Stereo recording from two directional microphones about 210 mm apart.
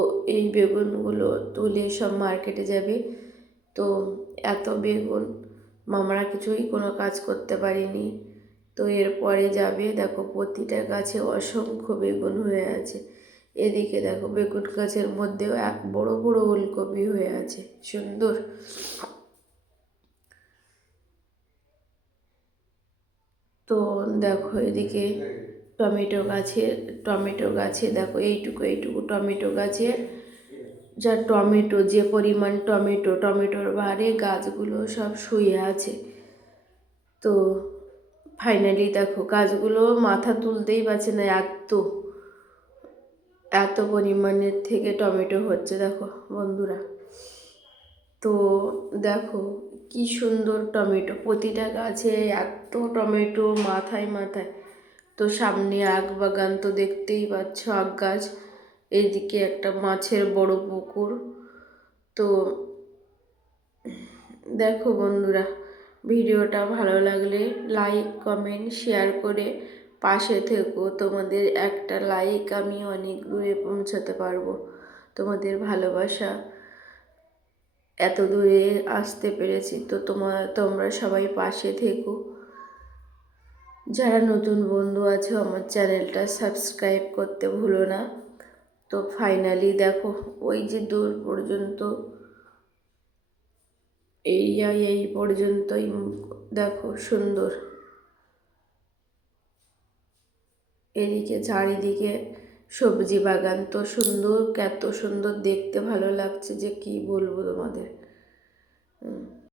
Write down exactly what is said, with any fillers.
এই বেগুনগুলো তুলে সব মার্কেটে যাবে। তো এত বেগুন মামারা কিছুই কোনো কাজ করতে পারিনি। তো এরপরে যাবে, দেখো প্রতিটা গাছে অসংখ্য বেগুন হয়ে আছে। এদিকে দেখো বেগুন গাছের মধ্যেও এক বড় বড় ওলকপি হয়ে আছে, সুন্দর। তো দেখো এদিকে টমেটো গাছে টমেটো গাছে দেখো এইটুকু এইটুকু টমেটো গাছে যা টমেটো, যে পরিমাণ টমেটো, টমেটোর ভারে গাছগুলো সব শুয়ে আছে। তো ফাইনালি দেখো গাছগুলো মাথা তুলতেই পারছে না, এত এত পরিমাণের থেকে টমেটো হচ্ছে দেখো বন্ধুরা। তো দেখো কি সুন্দর টমেটো, প্রতিটা গাছে এত টমেটো মাথায় মাথায়। তো সামনে আগ বাগান তো দেখতেই পাচ্ছ, আগ গাছ, এইদিকে একটা মাছের বড় পুকুর। তো দেখো বন্ধুরা, ভিডিওটা ভালো লাগলে লাইক কমেন্ট শেয়ার করে পাশে থেকো। তোমাদের একটা লাইক আমি অনেক দূরে পৌঁছাতে পারবো, তোমাদের ভালোবাসা এত দূরে আসতে পেরেছি। তো তোমার তোমরা সবাই পাশে থেকো। যারা নতুন বন্ধু আছো আমার চ্যানেলটা সাবস্ক্রাইব করতে ভুলো না। তো ফাইনালি দেখো ওই যে দূর পর্যন্ত এরিয়া, এই পর্যন্তই দেখো সুন্দর। এদিকে চারিদিকে সবজি বাগান, তো সুন্দর, এত সুন্দর দেখতে ভালো লাগছে যে কি বলবো তোমাদের।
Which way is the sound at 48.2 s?
10° right (ahead or behind).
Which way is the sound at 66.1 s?
20° right (ahead or behind).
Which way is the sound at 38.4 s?
10° right (ahead or behind).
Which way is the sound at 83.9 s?
15° right (ahead or behind).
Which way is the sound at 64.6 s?
15° right (ahead or behind).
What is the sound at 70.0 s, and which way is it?
Speech, 15° right (ahead or behind).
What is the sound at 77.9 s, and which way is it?
Speech, 15° right (ahead or behind).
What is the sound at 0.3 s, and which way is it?
Speech, 10° right (ahead or behind).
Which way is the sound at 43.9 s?
5° right (ahead or behind).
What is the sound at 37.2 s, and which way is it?
A woman's voice, 5° right (ahead or behind).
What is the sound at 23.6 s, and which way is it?
A woman's voice, 10° right (ahead or behind).